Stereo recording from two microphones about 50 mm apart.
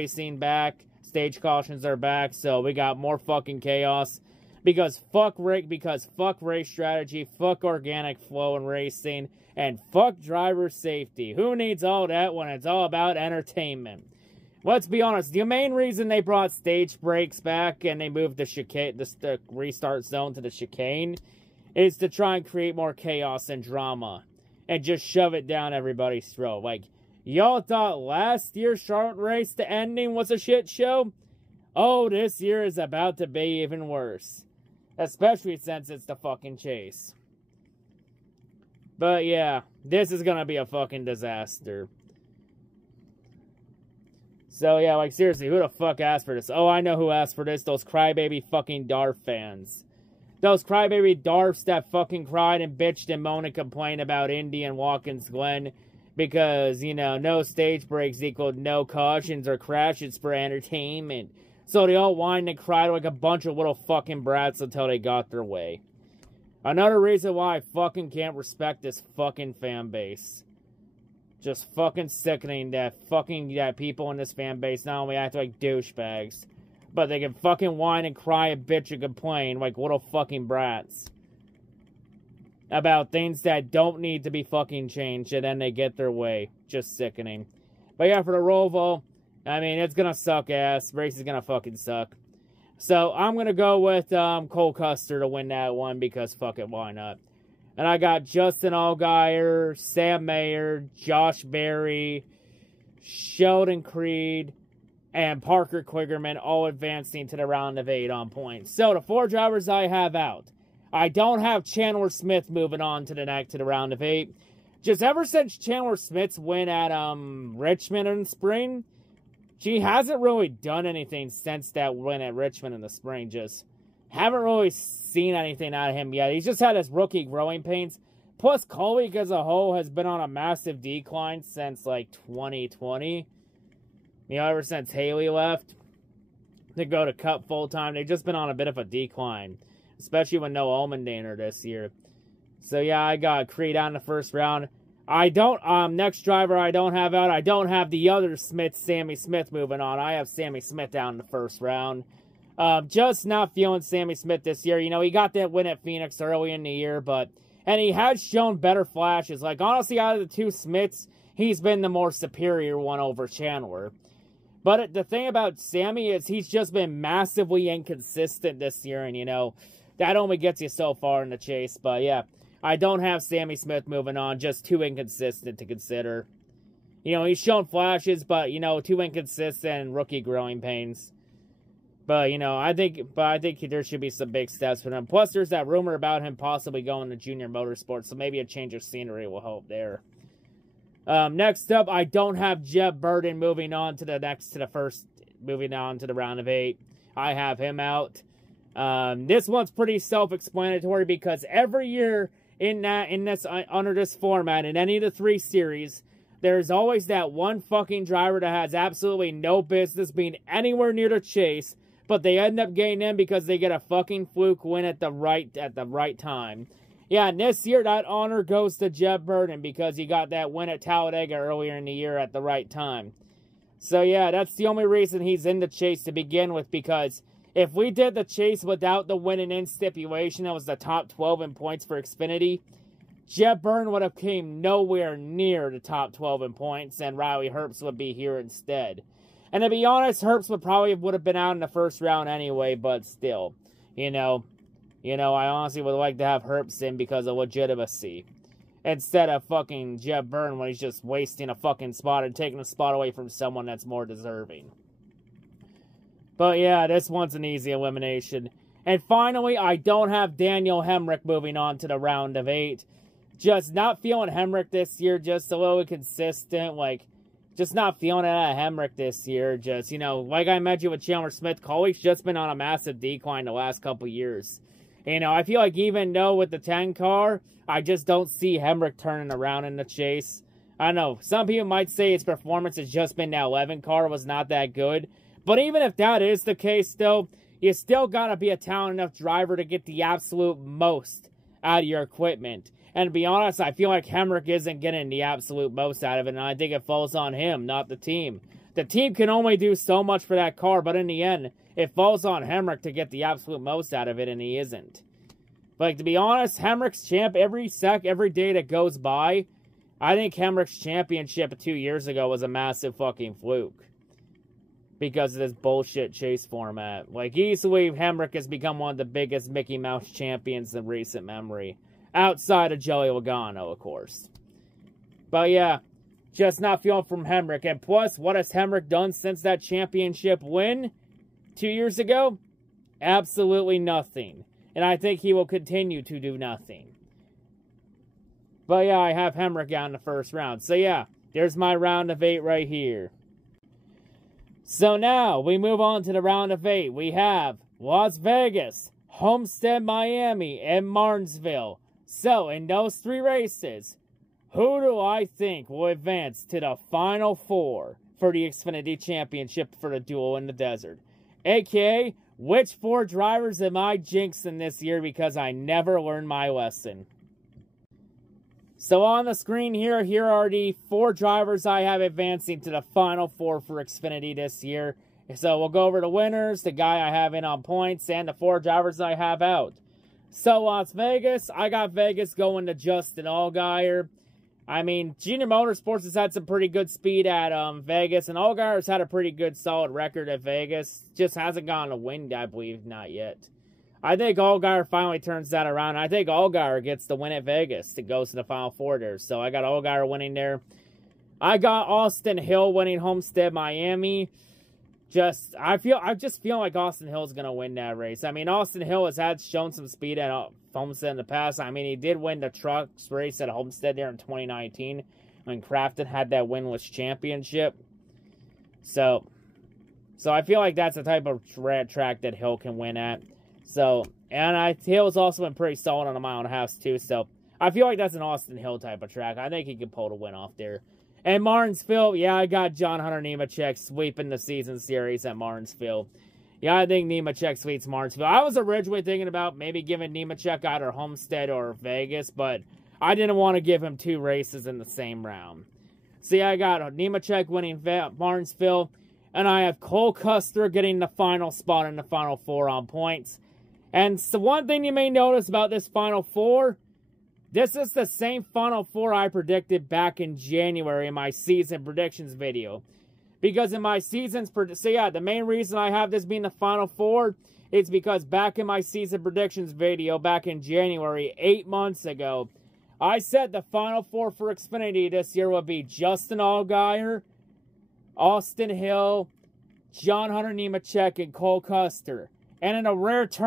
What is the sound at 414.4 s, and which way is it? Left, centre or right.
Speech, right.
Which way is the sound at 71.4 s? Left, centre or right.
Right.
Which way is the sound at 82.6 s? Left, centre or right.
Right.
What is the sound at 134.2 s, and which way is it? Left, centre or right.
Speech, right.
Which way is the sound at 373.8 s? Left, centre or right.
Centre.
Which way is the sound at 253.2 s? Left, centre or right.
Right.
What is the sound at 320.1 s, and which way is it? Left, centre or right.
Speech, right.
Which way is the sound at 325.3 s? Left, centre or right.
Right.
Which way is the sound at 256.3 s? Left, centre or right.
Right.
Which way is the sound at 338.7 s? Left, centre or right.
Right.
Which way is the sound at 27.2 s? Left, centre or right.
Right.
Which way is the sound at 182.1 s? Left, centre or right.
Right.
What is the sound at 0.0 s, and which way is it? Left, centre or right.
Speech, right.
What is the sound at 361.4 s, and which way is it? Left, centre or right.
Speech, right.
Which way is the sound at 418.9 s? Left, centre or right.
Right.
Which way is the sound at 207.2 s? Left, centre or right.
Right.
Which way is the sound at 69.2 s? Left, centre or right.
Right.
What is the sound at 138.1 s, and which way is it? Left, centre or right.
Speech, right.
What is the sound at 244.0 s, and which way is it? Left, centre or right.
Speech, centre.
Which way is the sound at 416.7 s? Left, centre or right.
Right.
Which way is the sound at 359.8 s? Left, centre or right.
Centre.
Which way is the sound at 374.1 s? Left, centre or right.
Right.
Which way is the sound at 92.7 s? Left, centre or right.
Right.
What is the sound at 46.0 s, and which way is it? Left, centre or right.
Speech, right.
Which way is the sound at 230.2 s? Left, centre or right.
Right.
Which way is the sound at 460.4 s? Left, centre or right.
Right.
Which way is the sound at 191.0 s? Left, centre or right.
Right.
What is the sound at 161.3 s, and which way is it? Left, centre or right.
Speech, right.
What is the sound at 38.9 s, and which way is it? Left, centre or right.
Speech, right.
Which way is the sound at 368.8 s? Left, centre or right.
Right.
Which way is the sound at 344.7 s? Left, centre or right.
Right.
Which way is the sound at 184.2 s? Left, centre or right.
Right.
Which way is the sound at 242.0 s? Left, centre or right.
Right.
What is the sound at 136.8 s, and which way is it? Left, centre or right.
Speech, right.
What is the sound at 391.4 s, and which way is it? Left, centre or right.
Speech, right.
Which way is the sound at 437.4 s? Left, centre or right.
Right.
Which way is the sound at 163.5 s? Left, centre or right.
Right.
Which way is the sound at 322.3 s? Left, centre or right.
Right.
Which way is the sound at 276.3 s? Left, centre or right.
Right.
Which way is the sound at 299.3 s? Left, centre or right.
Right.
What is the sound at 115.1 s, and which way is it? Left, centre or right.
Speech, right.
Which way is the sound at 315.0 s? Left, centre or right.
Right.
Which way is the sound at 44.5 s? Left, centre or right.
Right.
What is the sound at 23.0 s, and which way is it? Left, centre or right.
Speech, right.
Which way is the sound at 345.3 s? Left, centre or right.
Right.